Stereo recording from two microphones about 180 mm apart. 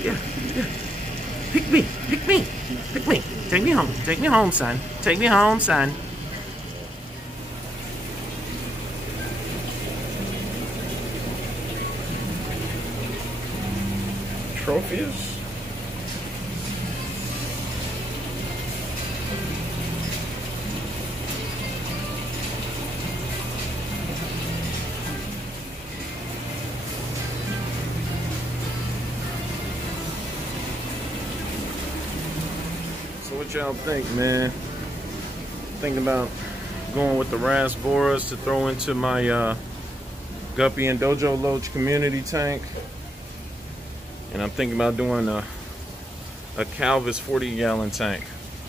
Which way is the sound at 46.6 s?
5° right (ahead or behind).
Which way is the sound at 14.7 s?
5° right (ahead or behind).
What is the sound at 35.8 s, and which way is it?
Speech, 10° right (ahead or behind).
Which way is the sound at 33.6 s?
10° right (ahead or behind).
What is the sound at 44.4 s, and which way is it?
Speech, centre (ahead or behind).